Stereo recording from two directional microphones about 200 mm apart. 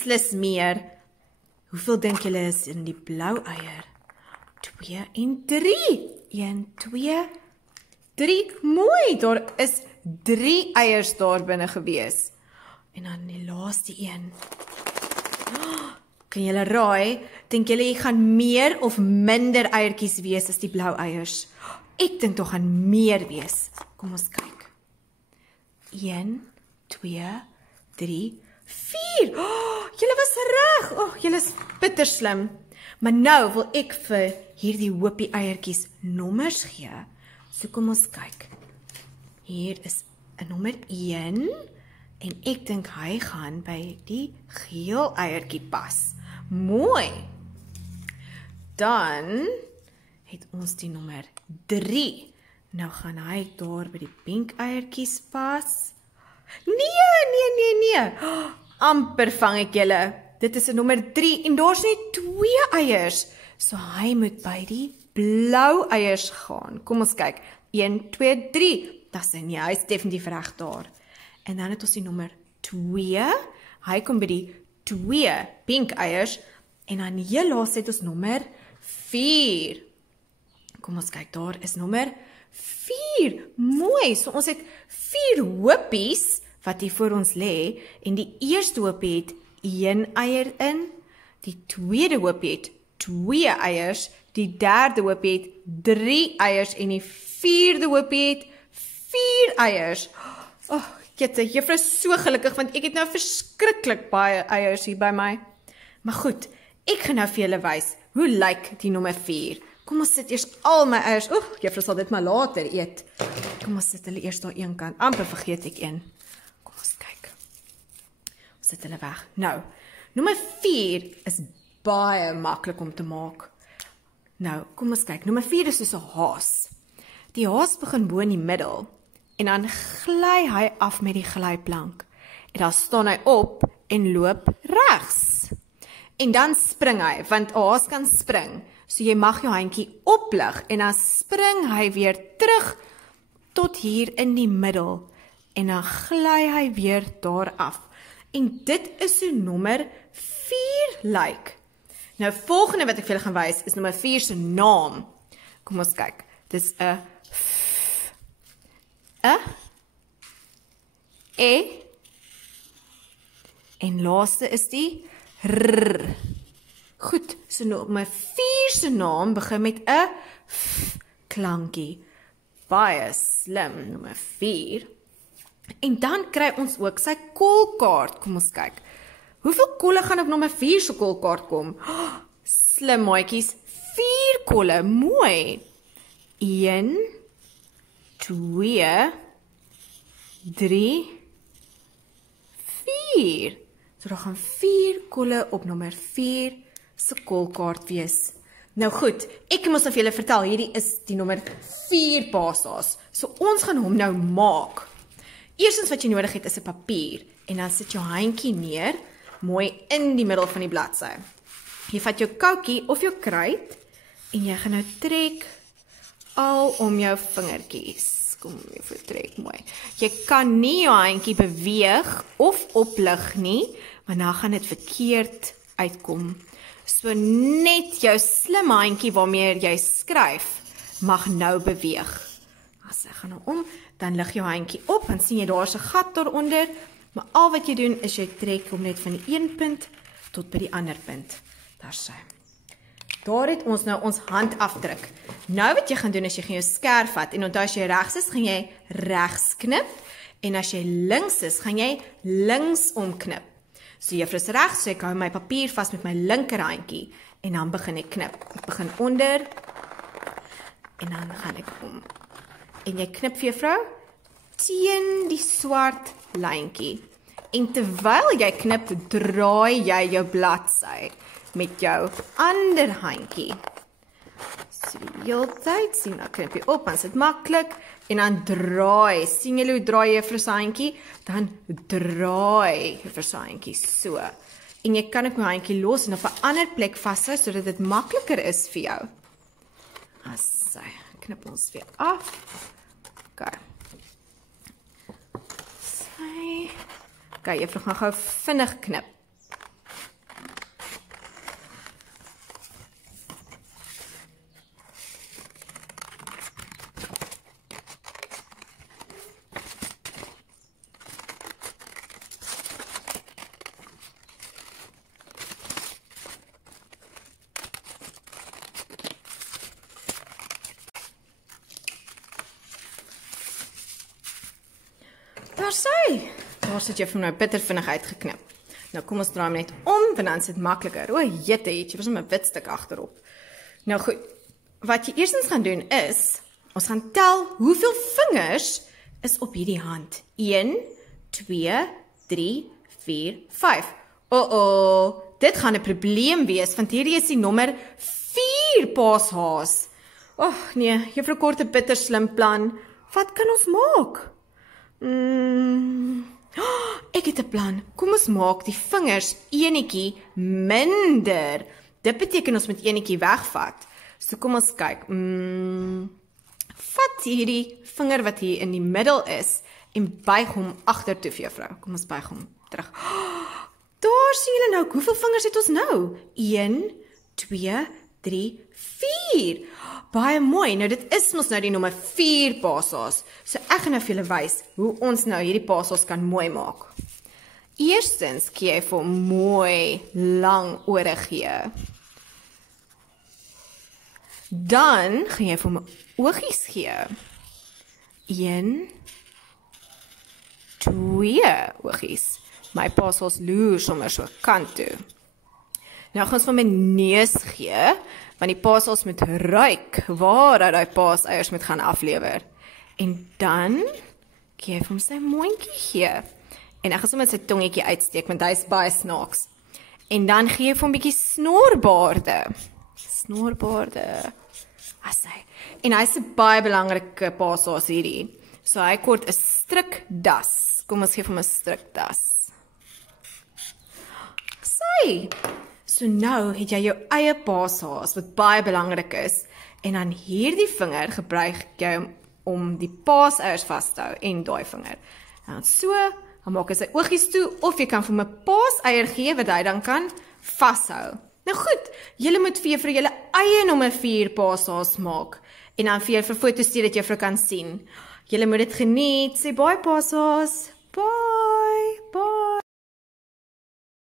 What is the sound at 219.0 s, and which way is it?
A woman's voice, 20° right (ahead or behind).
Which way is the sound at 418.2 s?
20° right (ahead or behind).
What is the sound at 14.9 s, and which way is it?
Machine gun, 15° left (ahead or behind).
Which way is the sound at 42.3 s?
Centre (ahead or behind).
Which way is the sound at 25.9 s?
5° right (ahead or behind).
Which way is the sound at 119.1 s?
10° right (ahead or behind).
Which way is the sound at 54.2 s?
5° right (ahead or behind).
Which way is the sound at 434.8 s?
5° right (ahead or behind).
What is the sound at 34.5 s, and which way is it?
A woman's voice, centre (ahead or behind).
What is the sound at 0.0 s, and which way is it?
Speech, centre (ahead or behind).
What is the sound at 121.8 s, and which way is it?
A woman's voice, 20° left (ahead or behind).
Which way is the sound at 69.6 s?
Centre (ahead or behind).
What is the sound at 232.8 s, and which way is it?
A woman's voice, 10° right (ahead or behind).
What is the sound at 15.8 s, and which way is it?
Speech, centre (ahead or behind).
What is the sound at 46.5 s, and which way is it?
Speech, centre (ahead or behind).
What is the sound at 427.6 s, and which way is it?
A woman's voice, 30° right (ahead or behind).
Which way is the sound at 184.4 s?
35° right (ahead or behind).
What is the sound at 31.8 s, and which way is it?
A woman's voice, centre (ahead or behind).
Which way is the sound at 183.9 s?
15° right (ahead or behind).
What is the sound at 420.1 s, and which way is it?
A woman's voice, 40° right (ahead or behind).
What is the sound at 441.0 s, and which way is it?
Speech, 5° right (ahead or behind).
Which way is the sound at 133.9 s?
35° right (ahead or behind).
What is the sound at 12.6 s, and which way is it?
Speech, centre (ahead or behind).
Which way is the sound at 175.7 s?
Centre (ahead or behind).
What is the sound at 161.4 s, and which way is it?
Speech, 35° right (ahead or behind).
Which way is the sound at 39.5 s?
Centre (ahead or behind).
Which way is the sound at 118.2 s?
10° left (ahead or behind).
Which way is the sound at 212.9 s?
25° right (ahead or behind).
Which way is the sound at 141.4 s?
20° right (ahead or behind).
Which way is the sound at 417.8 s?
40° right (ahead or behind).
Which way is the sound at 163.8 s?
40° right (ahead or behind).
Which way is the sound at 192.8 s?
40° right (ahead or behind).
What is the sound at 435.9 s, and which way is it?
A woman's voice, centre (ahead or behind).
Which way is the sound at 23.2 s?
5° left (ahead or behind).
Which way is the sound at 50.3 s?
Centre (ahead or behind).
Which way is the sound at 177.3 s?
25° right (ahead or behind).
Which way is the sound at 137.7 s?
15° right (ahead or behind).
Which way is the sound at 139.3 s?
15° right (ahead or behind).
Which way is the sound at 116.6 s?
10° right (ahead or behind).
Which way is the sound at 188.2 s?
40° right (ahead or behind).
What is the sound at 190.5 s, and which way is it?
Speech, 40° right (ahead or behind).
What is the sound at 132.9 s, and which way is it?
Speech, 15° right (ahead or behind).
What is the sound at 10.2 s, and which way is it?
A woman's voice, 15° right (ahead or behind).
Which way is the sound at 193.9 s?
10° right (ahead or behind).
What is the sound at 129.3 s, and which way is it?
A woman's voice, 30° right (ahead or behind).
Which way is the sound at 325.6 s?
Centre (ahead or behind).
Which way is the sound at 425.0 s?
35° right (ahead or behind).